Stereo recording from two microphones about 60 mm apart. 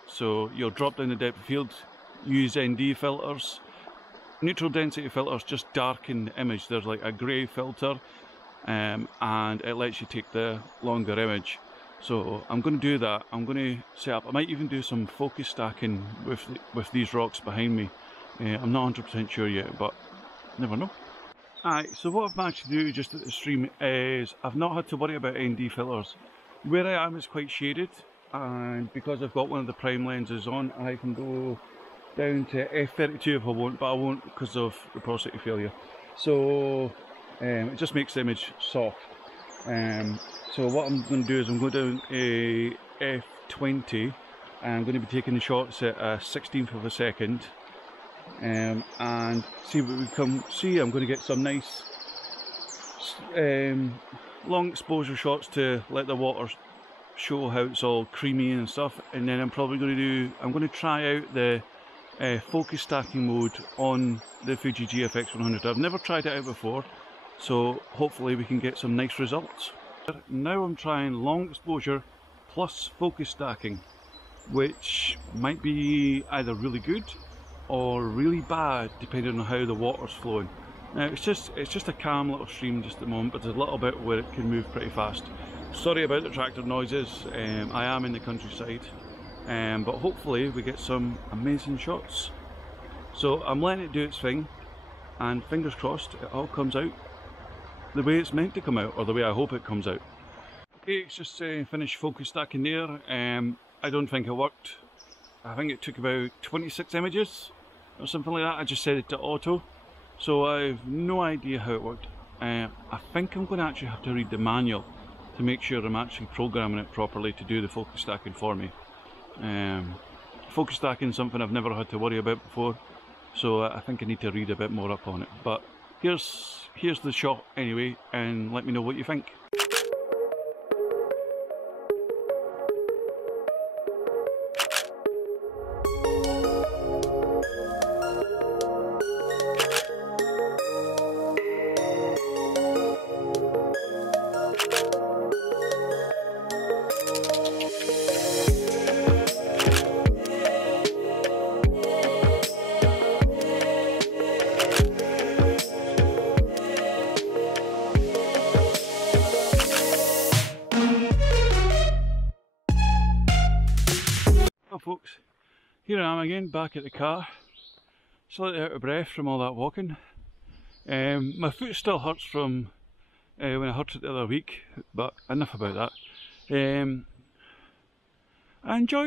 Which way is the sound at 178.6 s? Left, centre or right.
Centre.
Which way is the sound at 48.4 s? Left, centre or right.
Centre.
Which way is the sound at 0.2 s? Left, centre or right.
Centre.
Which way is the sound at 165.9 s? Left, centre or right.
Centre.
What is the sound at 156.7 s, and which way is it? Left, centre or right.
Music, centre.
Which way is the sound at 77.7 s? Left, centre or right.
Centre.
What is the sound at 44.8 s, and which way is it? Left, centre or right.
Speech, centre.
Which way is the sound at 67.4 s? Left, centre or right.
Centre.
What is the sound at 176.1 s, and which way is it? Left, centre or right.
Bird, centre.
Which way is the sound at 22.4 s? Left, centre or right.
Centre.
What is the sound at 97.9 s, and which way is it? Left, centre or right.
Speech, centre.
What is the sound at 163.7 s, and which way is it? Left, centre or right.
Music, centre.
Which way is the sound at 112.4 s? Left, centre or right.
Centre.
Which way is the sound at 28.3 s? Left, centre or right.
Centre.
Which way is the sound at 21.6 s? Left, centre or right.
Centre.